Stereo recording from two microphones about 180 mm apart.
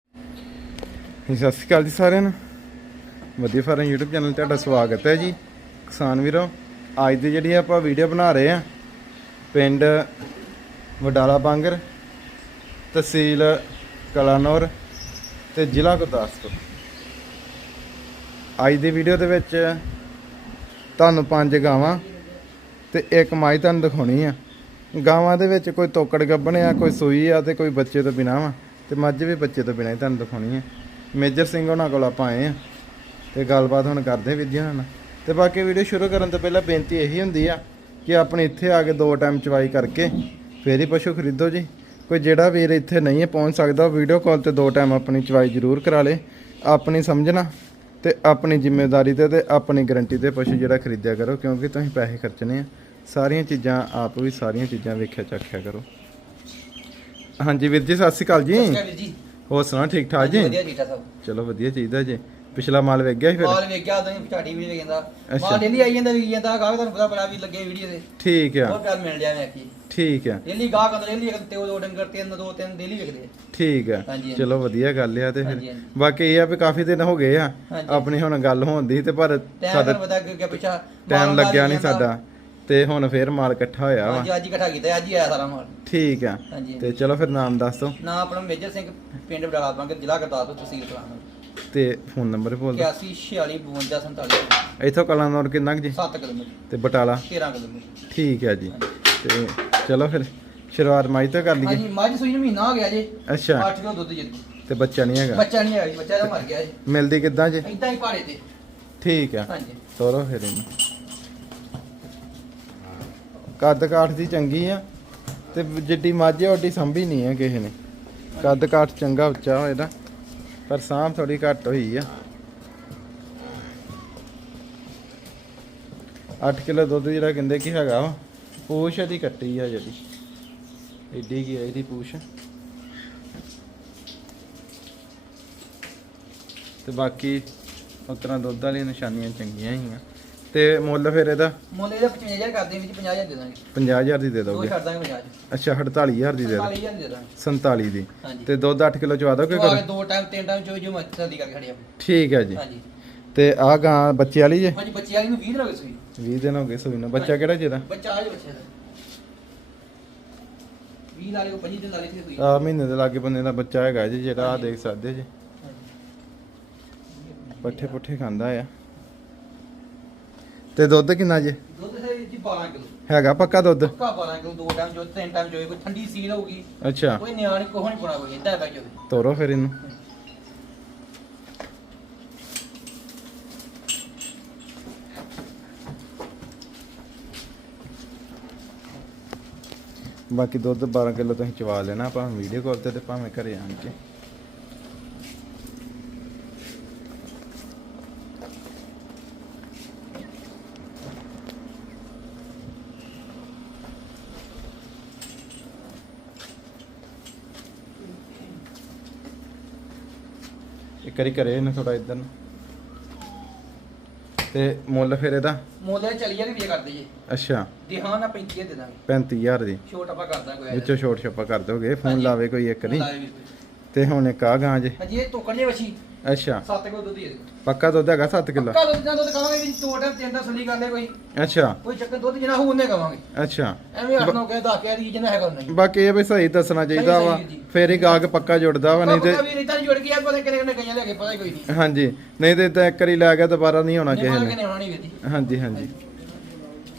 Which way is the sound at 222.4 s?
10° right (ahead or behind).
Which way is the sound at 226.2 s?
10° right (ahead or behind).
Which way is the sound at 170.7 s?
25° right (ahead or behind).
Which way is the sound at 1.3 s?
10° right (ahead or behind).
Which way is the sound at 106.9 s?
20° right (ahead or behind).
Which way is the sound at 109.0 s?
15° right (ahead or behind).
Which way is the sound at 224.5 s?
10° right (ahead or behind).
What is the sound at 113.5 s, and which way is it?
A man's voice, 15° right (ahead or behind).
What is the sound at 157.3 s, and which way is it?
A man's voice, 5° right (ahead or behind).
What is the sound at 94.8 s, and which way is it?
A man's voice, 10° right (ahead or behind).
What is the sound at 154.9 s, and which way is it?
Speech, 25° right (ahead or behind).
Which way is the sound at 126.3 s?
10° right (ahead or behind).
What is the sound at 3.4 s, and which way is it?
A man's voice, 15° right (ahead or behind).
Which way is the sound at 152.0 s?
5° right (ahead or behind).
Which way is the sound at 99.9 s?
5° right (ahead or behind).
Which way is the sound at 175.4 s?
10° right (ahead or behind).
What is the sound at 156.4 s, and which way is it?
Speech, 10° right (ahead or behind).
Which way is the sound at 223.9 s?
15° right (ahead or behind).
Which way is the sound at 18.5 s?
10° right (ahead or behind).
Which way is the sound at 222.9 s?
Centre (ahead or behind).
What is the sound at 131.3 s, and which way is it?
Speech, centre (ahead or behind).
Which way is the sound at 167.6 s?
10° right (ahead or behind).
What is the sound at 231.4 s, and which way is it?
A man's voice, 5° right (ahead or behind).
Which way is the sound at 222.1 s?
Centre (ahead or behind).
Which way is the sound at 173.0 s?
15° right (ahead or behind).